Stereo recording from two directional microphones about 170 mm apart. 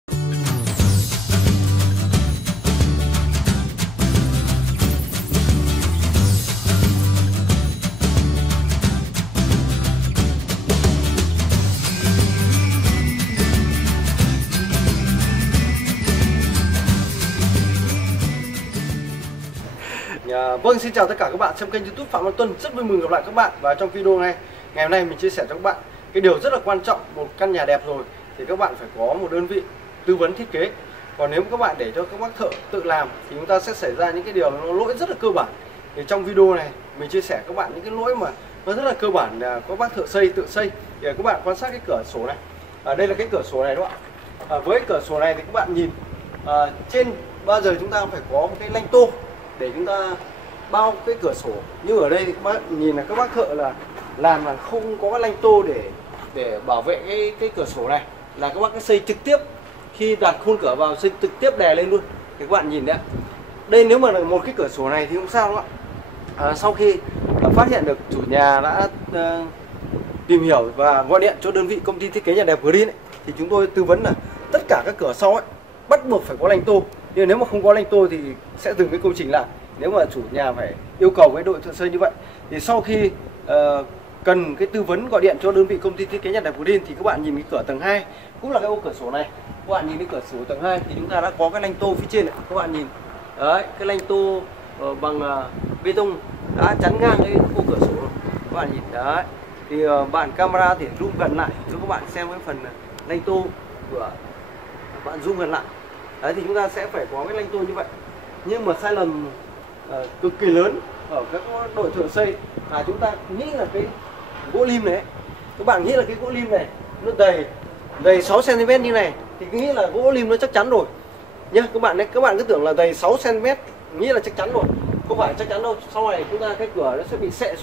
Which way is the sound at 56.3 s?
35° right (ahead or behind).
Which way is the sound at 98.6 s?
5° right (ahead or behind).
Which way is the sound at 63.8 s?
30° right (ahead or behind).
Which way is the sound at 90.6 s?
10° right (ahead or behind).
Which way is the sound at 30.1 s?
5° left (ahead or behind).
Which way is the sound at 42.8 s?
Centre (ahead or behind).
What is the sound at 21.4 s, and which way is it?
Speech, 5° left (ahead or behind).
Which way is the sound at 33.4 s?
10° left (ahead or behind).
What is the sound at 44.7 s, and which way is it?
Speech, 10° left (ahead or behind).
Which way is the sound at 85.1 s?
5° right (ahead or behind).